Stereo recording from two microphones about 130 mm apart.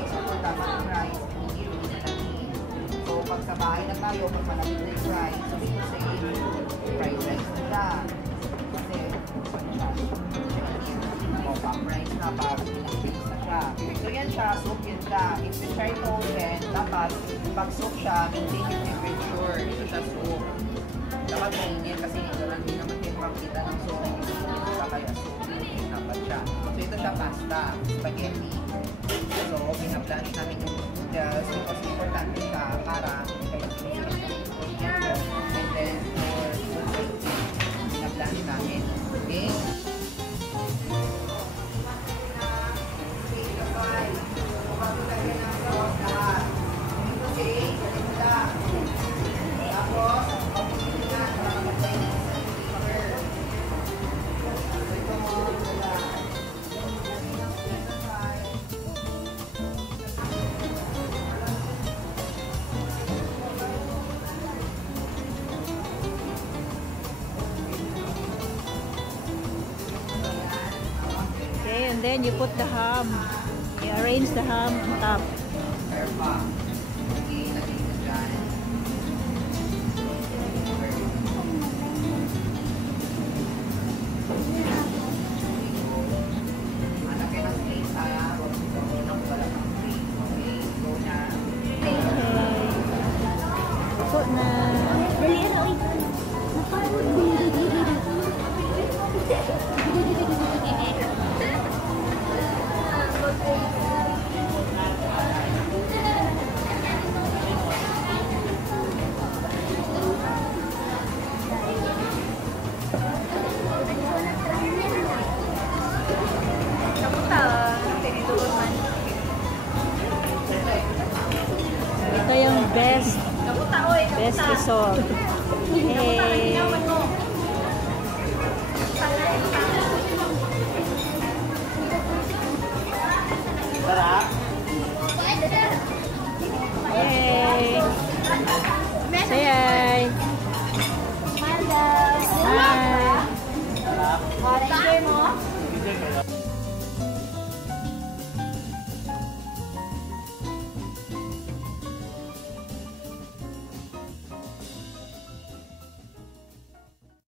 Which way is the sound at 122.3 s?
30° left (ahead or behind).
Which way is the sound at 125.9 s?
10° left (ahead or behind).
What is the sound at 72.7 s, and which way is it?
Speech, 20° left (ahead or behind).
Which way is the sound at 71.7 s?
20° left (ahead or behind).